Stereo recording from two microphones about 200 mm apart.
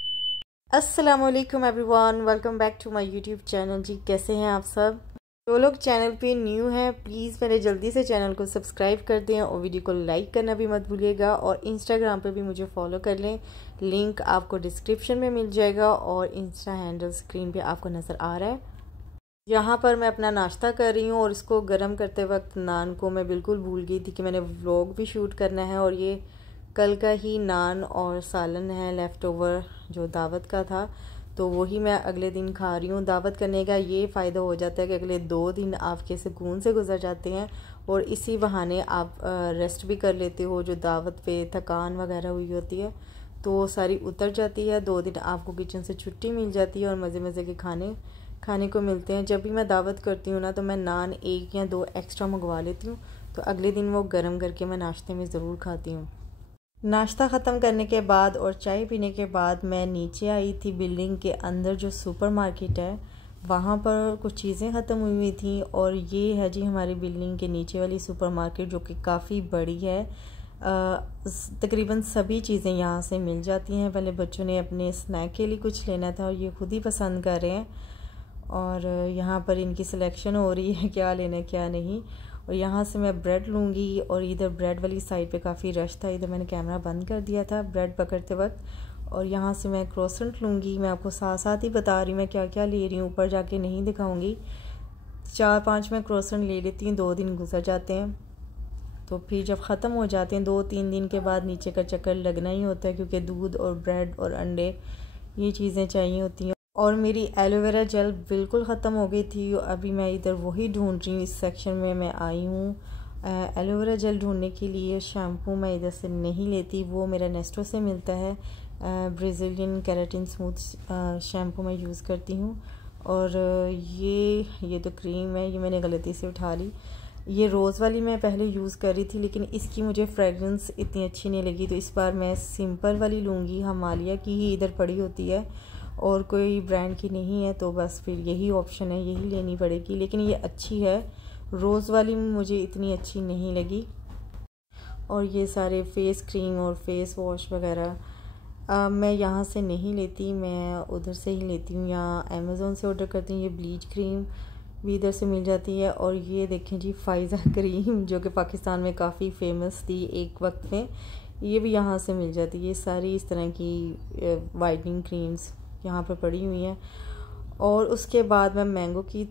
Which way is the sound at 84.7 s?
25° left (ahead or behind).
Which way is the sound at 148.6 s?
25° left (ahead or behind).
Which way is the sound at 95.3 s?
25° left (ahead or behind).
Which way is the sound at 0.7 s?
20° left (ahead or behind).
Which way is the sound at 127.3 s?
25° left (ahead or behind).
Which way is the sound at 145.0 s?
25° left (ahead or behind).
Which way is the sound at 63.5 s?
25° left (ahead or behind).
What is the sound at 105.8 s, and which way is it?
Speech, 25° left (ahead or behind).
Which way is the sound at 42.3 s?
20° left (ahead or behind).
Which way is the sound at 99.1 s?
25° left (ahead or behind).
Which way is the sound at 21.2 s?
20° left (ahead or behind).